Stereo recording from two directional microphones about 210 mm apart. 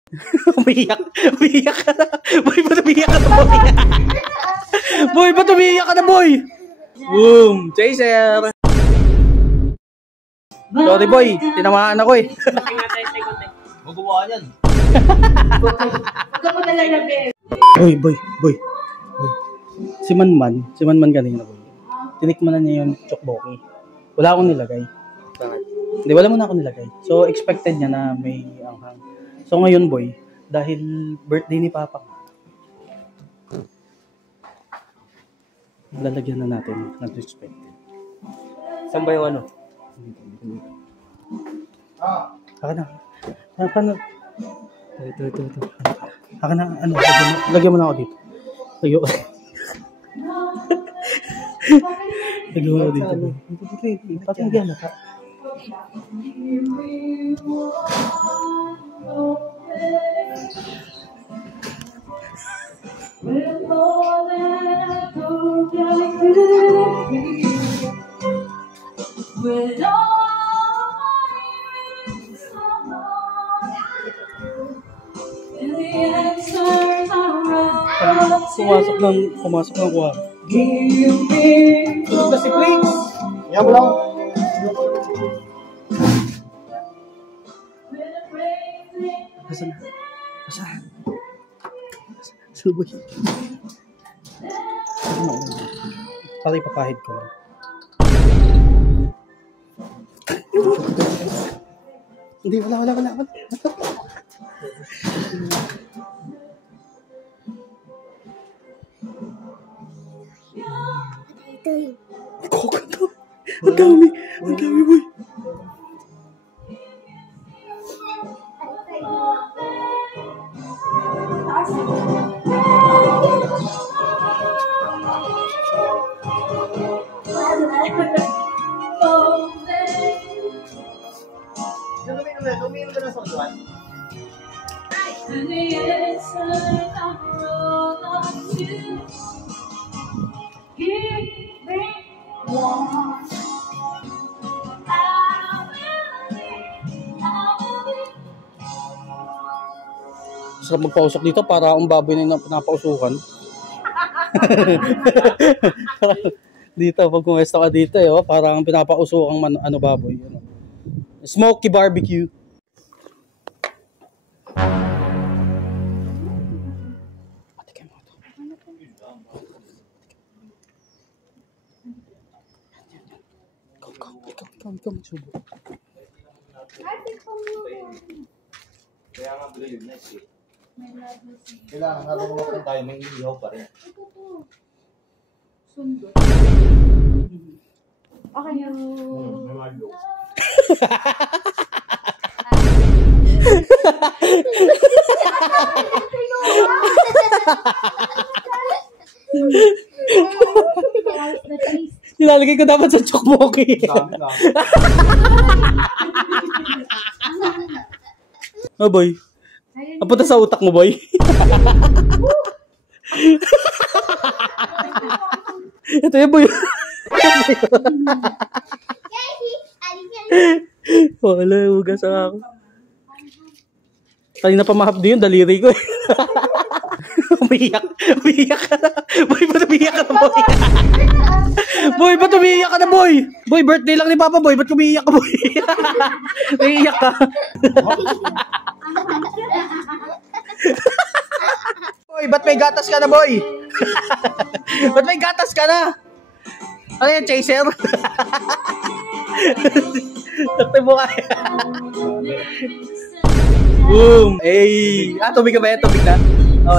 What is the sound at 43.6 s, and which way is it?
Speech, 45° left (ahead or behind).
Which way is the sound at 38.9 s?
30° left (ahead or behind).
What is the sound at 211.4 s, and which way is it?
Music, 25° left (ahead or behind).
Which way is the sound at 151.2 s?
60° left (ahead or behind).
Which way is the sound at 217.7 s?
15° left (ahead or behind).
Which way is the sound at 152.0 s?
50° left (ahead or behind).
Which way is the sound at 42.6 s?
25° left (ahead or behind).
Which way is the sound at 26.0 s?
20° left (ahead or behind).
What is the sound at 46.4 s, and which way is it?
Speech, 35° left (ahead or behind).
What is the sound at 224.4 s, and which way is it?
Speech, 20° left (ahead or behind).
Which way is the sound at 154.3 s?
55° left (ahead or behind).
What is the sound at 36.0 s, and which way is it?
Speech, 25° left (ahead or behind).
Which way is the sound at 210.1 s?
15° left (ahead or behind).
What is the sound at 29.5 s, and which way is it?
Speech, 20° left (ahead or behind).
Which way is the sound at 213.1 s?
35° left (ahead or behind).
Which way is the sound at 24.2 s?
15° left (ahead or behind).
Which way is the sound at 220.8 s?
20° left (ahead or behind).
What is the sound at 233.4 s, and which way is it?
Speech, 10° left (ahead or behind).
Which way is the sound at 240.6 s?
15° left (ahead or behind).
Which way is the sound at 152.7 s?
35° left (ahead or behind).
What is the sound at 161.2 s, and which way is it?
Speech, 55° left (ahead or behind).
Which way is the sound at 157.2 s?
60° left (ahead or behind).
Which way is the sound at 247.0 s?
10° left (ahead or behind).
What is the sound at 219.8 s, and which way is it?
Child singing, 5° left (ahead or behind).